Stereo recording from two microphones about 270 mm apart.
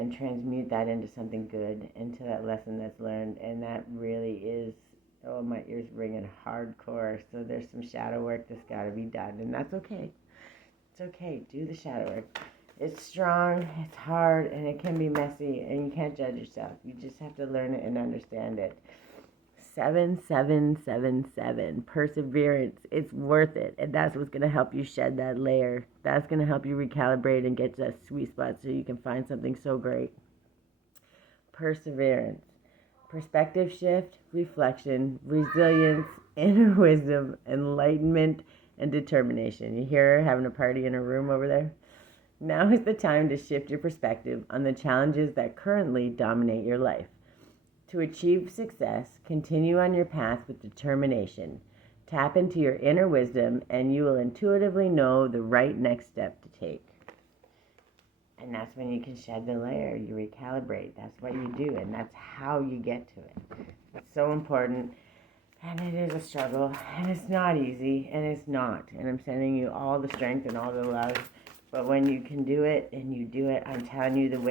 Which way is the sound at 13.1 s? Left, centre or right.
Centre.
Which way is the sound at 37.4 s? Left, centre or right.
Centre.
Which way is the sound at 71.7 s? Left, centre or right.
Centre.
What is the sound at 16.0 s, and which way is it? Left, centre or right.
Speech, centre.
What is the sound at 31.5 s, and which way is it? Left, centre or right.
Speech, centre.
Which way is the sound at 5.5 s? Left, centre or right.
Centre.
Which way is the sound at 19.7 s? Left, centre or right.
Centre.